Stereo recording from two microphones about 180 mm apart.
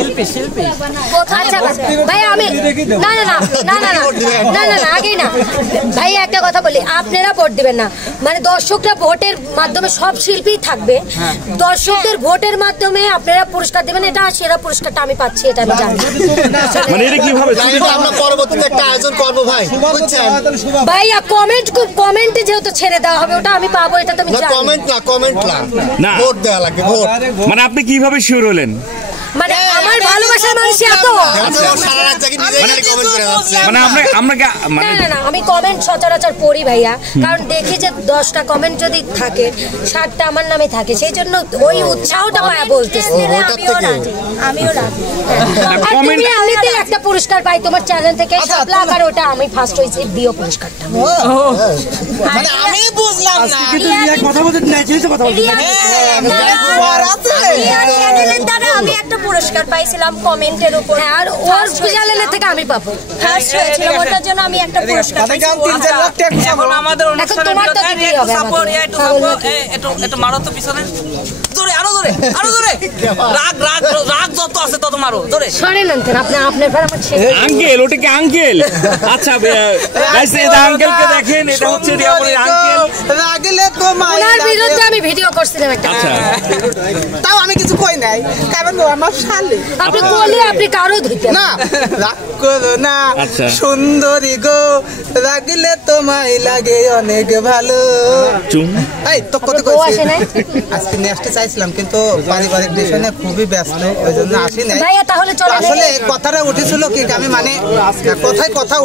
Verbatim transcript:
শিল্পী শিল্পী আচ্ছা ভাই আমি না না না না না না না না আগেই না ভাই একটা কথা বলি আপনারা ভোট দিবেন না মানে দর্শকরা ভোটের মাধ্যমে সব শিল্পী থাকবে দর্শকদের ভোটের মাধ্যমে আপনারা পুরস্কার দিবেন এটা সেরা পুরস্কারটা আমি পাচ্ছি এটা আমি জানি মানে এটা কিভাবে আমরা পরবর্তীতে একটা আয়োজন করব ভাই বুঝছেন ভাই কমেন্ট কমেন্টে যেহেতু ছেড়ে দেওয়া হবে ওটা আমি পাবো এটা তো আমি জানি কমেন্ট না কমেন্ট না ভোট দেওয়া লাগবে ভোট মানে আপনি কিভাবে শিওর হলেন মানে আমার ভালোবাসার মানুষ এত সারা রাত জাগি নিজে খালি কমেন্ট করে যাচ্ছে মানে আমরা আমরা মানে না না আমি কমেন্ট সচরাচর পড়ি ভাইয়া কারণ দেখি যে দশটা কমেন্ট যদি থাকে সাতটা আমার নামে থাকে সেইজন্য ওই উৎসাহটা পায়া বলতেছি আমিও রাজি আমিও রাজি কমেন্ট আনতে একটা পুরস্কার পাই তোমার চ্যানেল থেকে শাপলা আর ওটা আমি ফার্স্ট হইছি দিও পুরস্কারটা মানে আমি বুঝলাম না কিন্তু এক কথা বলতে ন্যাচারালি কথা বলতে হ্যাঁ চ্যানেলের দ্বারা আমি একটা পুরস্কার পাইছিলাম কমেন্টের উপর আর ওর চ্যানেল থেকে আমি পাবো ফার্স্ট হয়েছিল ওটার জন্য আমি একটা পুরস্কার পাইছি এখন আমাদের অনুষ্ঠানে একটু সাপোর্ট একটু সাপোর্ট একটু একটু মারো তো পিছনে জোরে আরো জোরে আরো জোরে রাগ রাগ রাগ যত আছে তত মারো জোরে শুনেন না আপনি আপনার ফের আমার আঙ্কেল ওটা কি আঙ্কেল আচ্ছা গাইস এই আঙ্কেলকে দেখেন এটা হচ্ছে রিয়াপুরের আঙ্কেল রাগলে তো মায়ের বিরুদ্ধে আমি ভিডিও করছিলাম একটা তাও আমি কিছু কই নাই কারণ আমার শালি আপনি বলি আপনি কারো ধুইতে না রাগ করো না সুন্দরী গো রাগলে তোমায় লাগে অনেক ভালো চুম এই তো কত কইছে আজকে নেক্সট চাইছিলাম কিন্তু পারিবারিক ডিসিশনে খুবই ব্যস্ত ওইজন্য আসি নাই ভাই তাহলে চলো আসলে কথাটা উঠেছিল কি আমি মানে কথায় কথা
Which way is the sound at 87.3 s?
15° right (ahead or behind).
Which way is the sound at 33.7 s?
65° right (ahead or behind).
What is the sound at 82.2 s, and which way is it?
Speech, 25° right (ahead or behind).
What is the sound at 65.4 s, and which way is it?
Speech, 60° right (ahead or behind).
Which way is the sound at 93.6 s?
15° right (ahead or behind).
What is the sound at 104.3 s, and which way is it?
Music, 15° right (ahead or behind).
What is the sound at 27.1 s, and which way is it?
Speech, 50° right (ahead or behind).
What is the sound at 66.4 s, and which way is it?
Speech, 5° left (ahead or behind).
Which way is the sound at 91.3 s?
20° right (ahead or behind).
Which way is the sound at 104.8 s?
15° left (ahead or behind).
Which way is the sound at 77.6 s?
40° right (ahead or behind).